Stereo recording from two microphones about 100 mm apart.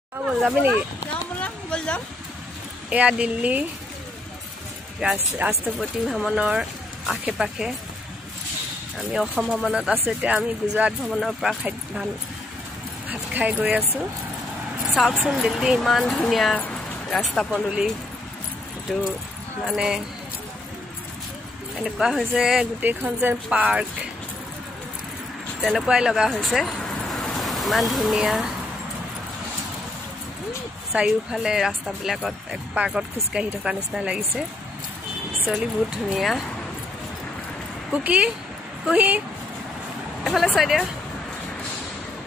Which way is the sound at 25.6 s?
5° right (ahead or behind).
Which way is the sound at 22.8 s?
20° right (ahead or behind).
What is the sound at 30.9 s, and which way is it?
Speech, 10° right (ahead or behind).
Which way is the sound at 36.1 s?
Centre (ahead or behind).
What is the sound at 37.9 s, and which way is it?
Speech, 10° right (ahead or behind).